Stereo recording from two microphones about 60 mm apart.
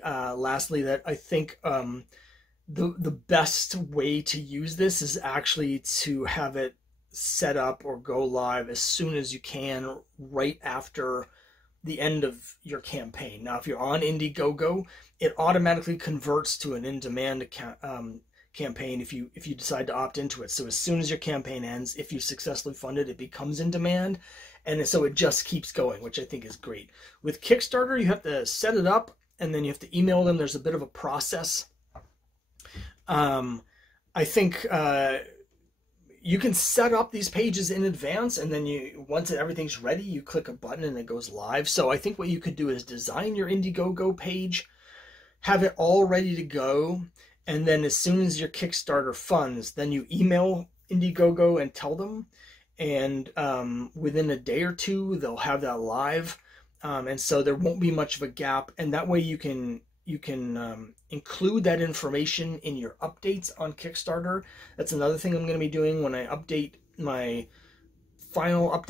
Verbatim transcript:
uh, lastly, that I think um, the the best way to use this is actually to have it set up or go live as soon as you can, right after the end of your campaign. Now, if you're on Indiegogo, it automatically converts to an in-demand account, um, campaign if you if you decide to opt into it. So as soon as your campaign ends, if you successfully fund it, it becomes in demand, and so it just keeps going, which I think is great. With Kickstarter, you have to set it up, and then you have to email them. There's a bit of a process. Um, I think uh, you can set up these pages in advance, and then you once everything's ready, you click a button and it goes live. So I think what you could do is design your Indiegogo page, have it all ready to go, and then as soon as your Kickstarter funds, then you email Indiegogo and tell them, and um, within a day or two, they'll have that live, um, and so there won't be much of a gap, and that way you can you can um, include that information in your updates on Kickstarter. That's another thing I'm going to be doing when I update my final update.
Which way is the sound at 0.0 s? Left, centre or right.
Centre.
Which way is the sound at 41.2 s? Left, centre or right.
Centre.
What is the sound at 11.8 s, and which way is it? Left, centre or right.
Speech, left.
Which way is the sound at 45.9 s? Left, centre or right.
Centre.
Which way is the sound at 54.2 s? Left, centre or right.
Left.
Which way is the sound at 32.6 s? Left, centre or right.
Centre.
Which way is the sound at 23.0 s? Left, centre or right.
Centre.